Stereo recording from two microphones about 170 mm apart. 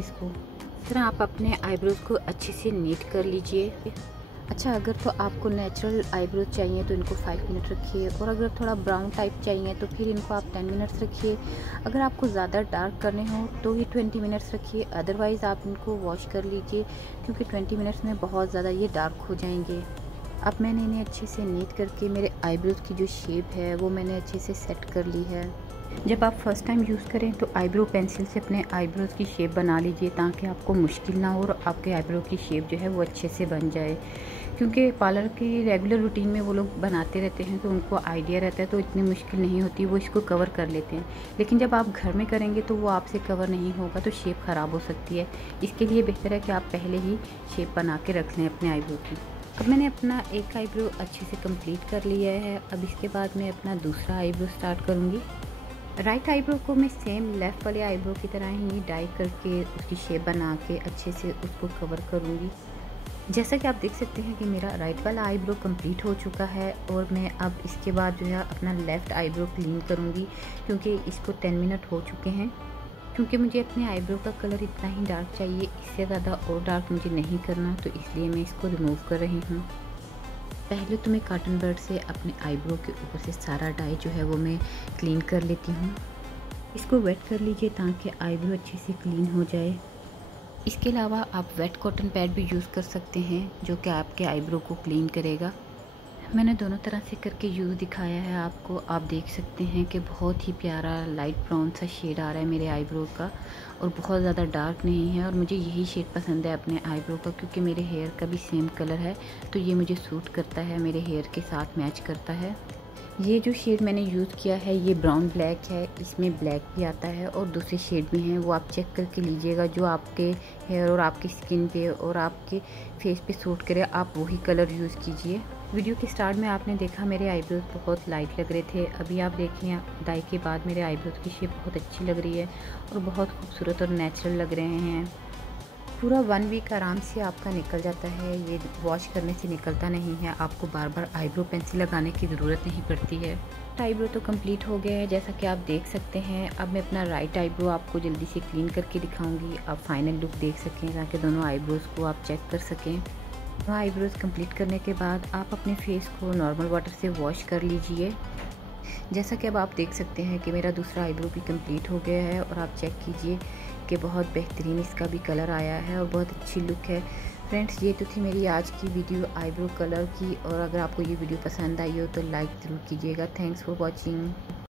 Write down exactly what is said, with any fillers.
इसको इस तरह आप अपने आईब्रोज को अच्छे से नीट कर लीजिए। अच्छा, अगर तो आपको नेचुरल आईब्रोज चाहिए तो इनको फाइव मिनट रखिए, और अगर थोड़ा ब्राउन टाइप चाहिए तो फिर इनको आप टेन मिनट्स रखिए। अगर आपको ज़्यादा डार्क करने हो तो ही ट्वेंटी मिनट्स रखिए, अदरवाइज़ आप इनको वॉश कर लीजिए, क्योंकि ट्वेंटी मिनट्स में बहुत ज़्यादा ये डार्क हो जाएंगे। अब मैंने इन्हें अच्छे से नीट करके मेरे आईब्रोज की जो शेप है वो मैंने अच्छे से सेट कर ली है। जब आप फर्स्ट टाइम यूज़ करें तो आईब्रो पेंसिल से अपने आईब्रोज़ की शेप बना लीजिए, ताकि आपको मुश्किल ना हो और आपके आईब्रो की शेप जो है वो अच्छे से बन जाए। क्योंकि पार्लर की रेगुलर रूटीन में वो लोग बनाते रहते हैं तो उनको आइडिया रहता है, तो इतनी मुश्किल नहीं होती, वो इसको कवर कर लेते हैं। लेकिन जब आप घर में करेंगे तो वो आपसे कवर नहीं होगा, तो शेप ख़राब हो सकती है। इसके लिए बेहतर है कि आप पहले ही शेप बना के रख लें अपने आईब्रो की। अब मैंने अपना एक आईब्रो अच्छे से कंप्लीट कर लिया है। अब इसके बाद मैं अपना दूसरा आईब्रो स्टार्ट करूँगी। राइट आईब्रो को मैं सेम लेफ़्ट वाले आईब्रो की तरह ही डाई करके उसकी शेप बना के अच्छे से उसको कवर करूँगी। जैसा कि आप देख सकते हैं कि मेरा राइट वाला आईब्रो कंप्लीट हो चुका है, और मैं अब इसके बाद जो है अपना लेफ़्ट आईब्रो क्लीन करूँगी, क्योंकि इसको टेन मिनट हो चुके हैं। क्योंकि मुझे अपने आईब्रो का कलर इतना ही डार्क चाहिए, इससे ज़्यादा और डार्क मुझे नहीं करना, तो इसलिए मैं इसको रिमूव कर रही हूँ। पहले तो मैं कॉटन बड से अपने आईब्रो के ऊपर से सारा डाई जो है वो मैं क्लीन कर लेती हूँ। इसको वेट कर लीजिए ताकि आईब्रो अच्छे से क्लीन हो जाए। इसके अलावा आप वेट कॉटन पैड भी यूज़ कर सकते हैं, जो कि आपके आईब्रो को क्लीन करेगा। मैंने दोनों तरह से करके यूज़ दिखाया है आपको। आप देख सकते हैं कि बहुत ही प्यारा लाइट ब्राउन सा शेड आ रहा है मेरे आईब्रो का, और बहुत ज़्यादा डार्क नहीं है। और मुझे यही शेड पसंद है अपने आईब्रो का, क्योंकि मेरे हेयर का भी सेम कलर है, तो ये मुझे सूट करता है, मेरे हेयर के साथ मैच करता है। ये जो शेड मैंने यूज़ किया है ये ब्राउन ब्लैक है, इसमें ब्लैक भी आता है और दूसरे शेड भी हैं, वो आप चेक करके लीजिएगा जो आपके हेयर और आपकी स्किन पे और आपके फेस पे सूट करे, आप वही कलर यूज़ कीजिए। वीडियो के स्टार्ट में आपने देखा मेरे आईब्रोज बहुत लाइट लग रहे थे, अभी आप देखें डाई के बाद मेरे आईब्रोज की शेप बहुत अच्छी लग रही है और बहुत खूबसूरत और नेचुरल लग रहे हैं। पूरा वन वीक आराम से आपका निकल जाता है, ये वॉश करने से निकलता नहीं है, आपको बार बार आईब्रो पेंसिल लगाने की ज़रूरत नहीं पड़ती है। आईब्रो तो कंप्लीट हो गया है जैसा कि आप देख सकते हैं। अब मैं अपना राइट आईब्रो आपको जल्दी से क्लीन करके दिखाऊंगी, आप फाइनल लुक देख सकें, ताकि दोनों आईब्रोज़ को आप चेक कर सकें। दोनों आईब्रोज़ कंप्लीट करने के बाद आप अपने फेस को नॉर्मल वाटर से वॉश कर लीजिए। जैसा कि अब आप देख सकते हैं कि मेरा दूसरा आईब्रो भी कंप्लीट हो गया है, और आप चेक कीजिए कि बहुत बेहतरीन इसका भी कलर आया है और बहुत अच्छी लुक है। फ्रेंड्स, ये तो थी मेरी आज की वीडियो आईब्रो कलर की, और अगर आपको ये वीडियो पसंद आई हो तो लाइक ज़रूर कीजिएगा। Thanks for watching.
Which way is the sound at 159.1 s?
20° right (ahead or behind).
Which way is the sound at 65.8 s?
15° right (ahead or behind).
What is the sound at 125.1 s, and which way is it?
A woman's voice, 5° left (ahead or behind).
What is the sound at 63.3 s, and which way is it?
Speech, 15° right (ahead or behind).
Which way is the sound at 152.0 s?
10° right (ahead or behind).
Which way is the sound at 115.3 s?
15° right (ahead or behind).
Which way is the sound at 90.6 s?
15° right (ahead or behind).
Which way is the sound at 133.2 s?
5° right (ahead or behind).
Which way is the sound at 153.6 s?
15° right (ahead or behind).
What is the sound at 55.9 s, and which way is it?
Speech, 15° right (ahead or behind).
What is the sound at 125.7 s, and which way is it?
A woman's voice, 10° right (ahead or behind).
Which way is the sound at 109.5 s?
5° right (ahead or behind).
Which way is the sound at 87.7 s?
15° right (ahead or behind).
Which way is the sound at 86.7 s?
15° right (ahead or behind).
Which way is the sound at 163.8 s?
15° right (ahead or behind).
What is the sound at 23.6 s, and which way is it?
Speech, 20° right (ahead or behind).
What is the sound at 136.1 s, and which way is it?
Speech, 15° right (ahead or behind).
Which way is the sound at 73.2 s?
10° right (ahead or behind).